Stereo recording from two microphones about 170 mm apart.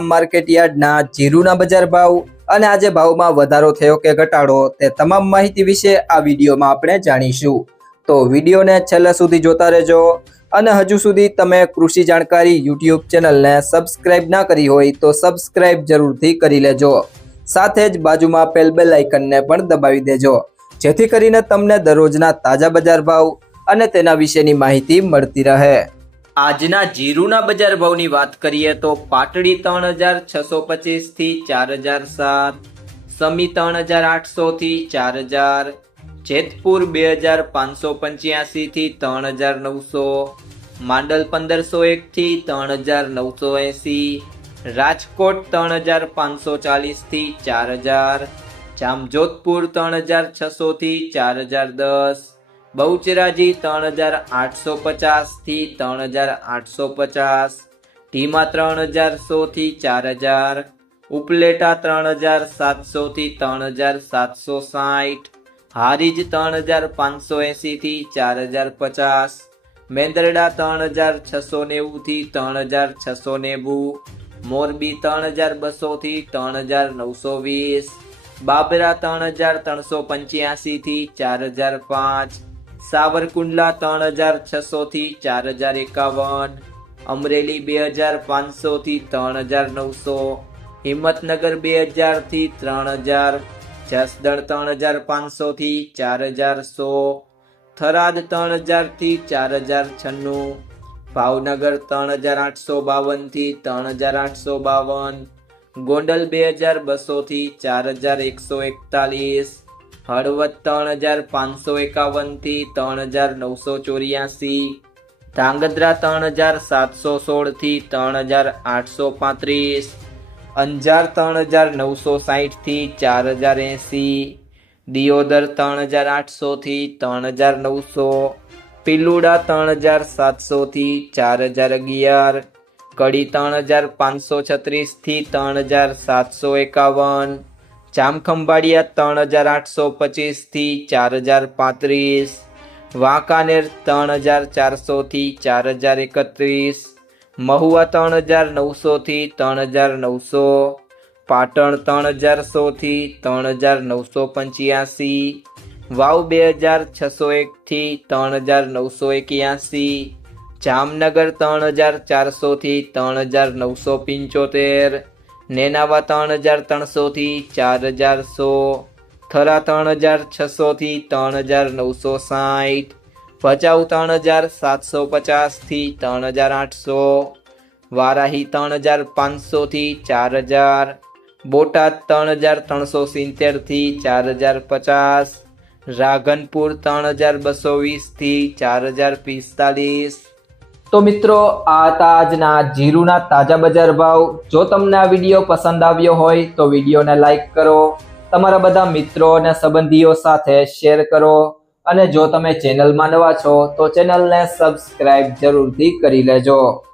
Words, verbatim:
Market યાર્ડના જીરુના બજાર ભાવ અને આજે ભાવમાં વધારો થયો કે ઘટાડો તે તમામ માહિતી વિશે આ વિડીયોમાં આપણે જાણીશું। તો વિડીયોને છેલ્લે સુધી જોતા રહેજો અને હજુ સુધી તમે કૃષિ જાણકારી યુટ્યુબ ચેનલને સબસ્ક્રાઇબ ના કરી હોય તો સબસ્ક્રાઇબ જરૂરથી કરી લેજો। સાથે જ બાજુમાં આપેલ બેલ આઇકનને પણ દબાવી દેજો જેથી કરીને તમને દરરોજના તાજા બજાર ભાવ અને તેના વિશેની માહિતી મળતી રહે। આજના જીરુના બજાર ભાવની વાત કરીએ તો પાટડી ત્રણ હજાર છસો પચીસ થી ચાર હજાર સાત, સમી ત્રણ હજાર આઠસો થી ચાર હજાર, જેતપુર બે હજાર પાંચસો પંચ્યાસી થી ત્રણ હજાર નવસો, માંડલ પંદરસો એક થી ત્રણ હજાર નવસો એસી, રાજકોટ ત્રણ હજાર પાંચસો ચાલીસ થી ચાર હજાર, જામજોધપુર ત્રણ હજાર છસો થી ચાર હજાર દસ, બહુચરાજી ત્રણ હજાર આઠસો પચાસ થી ત્રણ હજાર આઠસો પચાસ, ઢીમા ત્રણ હજાર સો થી ચાર હજાર, ઉપલેટા ત્રણ હજાર સાતસો થી ત્રણ હજાર સાતસો સાઠ, હારીજ ત્રણ હજાર પાંચસો એસી થી ચાર હજાર પચાસ, મેંદરડા ત્રણ હજાર છસો નેવું થી ત્રણ હજાર છસો નેવું, મોરબી ત્રણ હજાર બસો થી ત્રણ હજાર નવસો વીસ, બાબરા ત્રણ હજાર ત્રણસો પંચ્યાસી થી ચાર હજાર પાંચ, સાવરકુંડલા ત્રણ હજાર છસો થી ચાર હજાર એકાવન, અમરેલી બે હજાર પાંચસો થી ત્રણ હજાર નવસો, હિંમતનગર બે હજાર થી ત્રણ હજાર, જસદણ ત્રણ હજાર પાંચસો થી ચાર હજાર સો, થરાદ ત્રણ હજાર થી ચાર હજાર છન્નું, ભાવનગર ત્રણ હજાર આઠસો બાવન થી ત્રણ હજાર આઠસો બાવન, ગોંડલ બે હજાર બસો થી ચાર હજાર એકસો એકતાલીસ, હળવદ ત્રણ હજાર પાંચસો એકાવન થી ત્રણ હજાર નવસો ચોર્યાસી, ધાંગધ્રા ત્રણ હજાર સાતસો સોળ થી ત્રણ હજાર આઠસો પાંત્રીસ, અંજાર ત્રણ હજાર નવસો સાઠ થી ચાર હજાર એસી, દિયોદર ત્રણ હજાર આઠસો થી ત્રણ હજાર નવસો, પિલુડા ત્રણ હજાર સાતસો થી ચાર હજાર અગિયાર, કડી ત્રણ હજાર પાંચસો છત્રીસ થી ત્રણ હજાર સાતસો એકાવન, જામખંભાળિયા ત્રણ હજાર આઠસો પચીસ થી ચાર હજાર પાંત્રીસ, વાંકાનેર ત્રણ હજાર ચારસો થી ચાર હજાર એકત્રીસ, મહુવા ત્રણ હજાર નવસો થી ત્રણ હજાર નવસો, પાટણ ત્રણ હજાર સો થી ત્રણ હજાર નવસો પંચ્યાસી, વાવ બે હજાર છસો એક થી ત્રણ હજાર નવસો એક્યાસી, જામનગર ત્રણ હજાર ચારસો થી ત્રણ હજાર નવસો પંચોતેર, નેનાવા ત્રણ હજાર ત્રણસો થી ચાર હજાર સો, થરા ત્રણ હજાર છસો થી ત્રણ હજાર નવસો સાઠ, ભચાઉ ત્રણ હજાર સાતસો પચાસ થી ત્રણ હજાર આઠસો, વારાહી ત્રણ હજાર પાંચસો થી ચાર હજાર, બોટાદ ત્રણ હજાર ત્રણસો સિત્તેર થી ચાર હજાર પચાસ, રાધનપુર ત્રણ હજાર બસો વીસ થી ચાર હજાર પિસ્તાલીસ। તો મિત્રો આ હતા આજના જીરુના તાજા બજાર ભાવ। જો તમને આ વિડીયો પસંદ આવ્યો હોય તો વિડીયોને લાઈક કરો, તમારા બધા મિત્રો અને સંબંધીઓ સાથે શેર કરો અને જો તમે ચેનલમાં નવા છો તો ચેનલને સબસ્ક્રાઇબ જરૂરથી કરી લેજો।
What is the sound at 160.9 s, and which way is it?
Speech, 5° right (ahead or behind).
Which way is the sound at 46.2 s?
10° right (ahead or behind).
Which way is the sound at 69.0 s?
15° right (ahead or behind).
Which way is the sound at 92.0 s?
15° right (ahead or behind).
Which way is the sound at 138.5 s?
5° right (ahead or behind).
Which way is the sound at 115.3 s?
10° right (ahead or behind).